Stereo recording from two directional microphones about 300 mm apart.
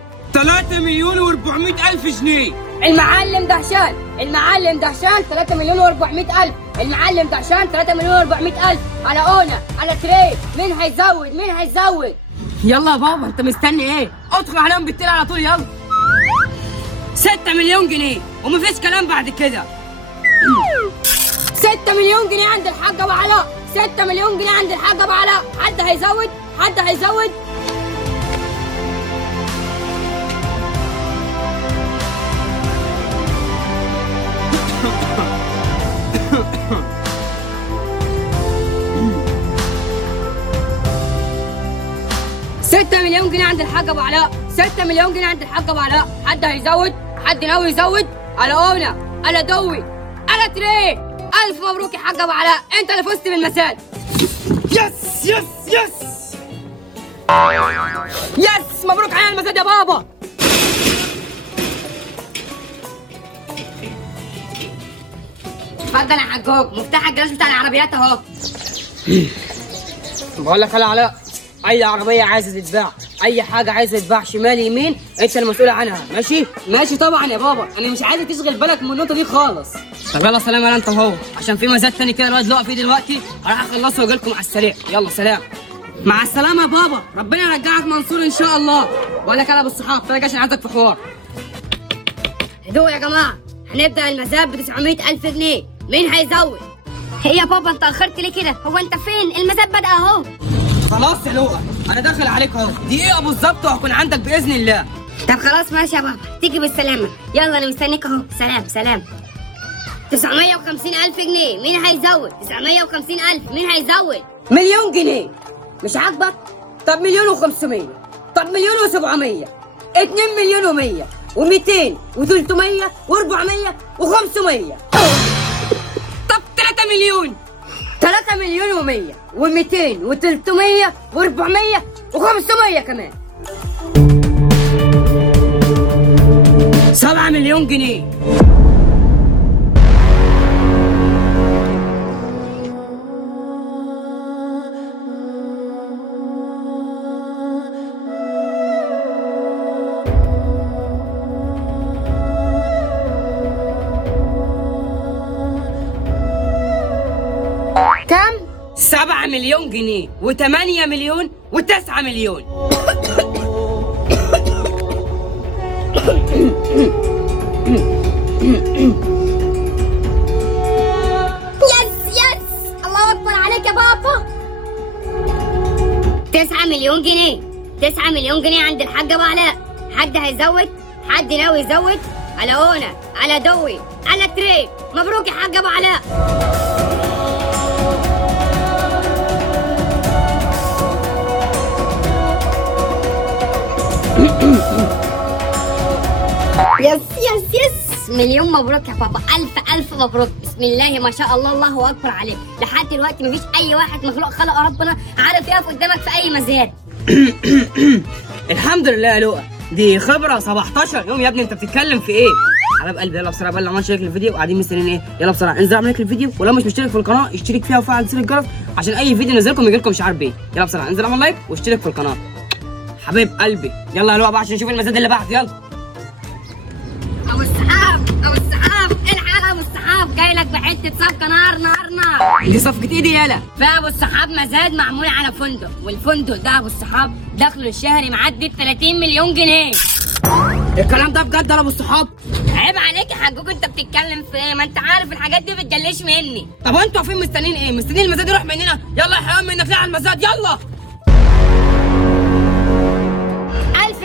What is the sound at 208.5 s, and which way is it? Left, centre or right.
Speech, centre.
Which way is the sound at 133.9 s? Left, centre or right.
Centre.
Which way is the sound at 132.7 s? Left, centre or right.
Right.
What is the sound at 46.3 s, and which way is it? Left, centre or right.
Speech, centre.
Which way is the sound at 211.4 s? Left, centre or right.
Centre.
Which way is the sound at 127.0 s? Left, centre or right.
Centre.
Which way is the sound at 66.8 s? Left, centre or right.
Centre.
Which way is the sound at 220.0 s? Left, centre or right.
Centre.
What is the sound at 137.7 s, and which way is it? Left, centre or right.
Speech, centre.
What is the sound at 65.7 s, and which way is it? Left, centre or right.
Music, centre.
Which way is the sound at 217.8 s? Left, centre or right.
Right.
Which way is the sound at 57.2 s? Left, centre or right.
Centre.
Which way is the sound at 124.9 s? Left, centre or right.
Centre.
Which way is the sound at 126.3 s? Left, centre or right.
Centre.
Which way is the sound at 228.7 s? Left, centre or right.
Centre.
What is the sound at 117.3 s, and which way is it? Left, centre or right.
Speech, centre.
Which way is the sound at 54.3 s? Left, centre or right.
Centre.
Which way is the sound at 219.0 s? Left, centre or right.
Right.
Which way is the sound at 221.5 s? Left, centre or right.
Right.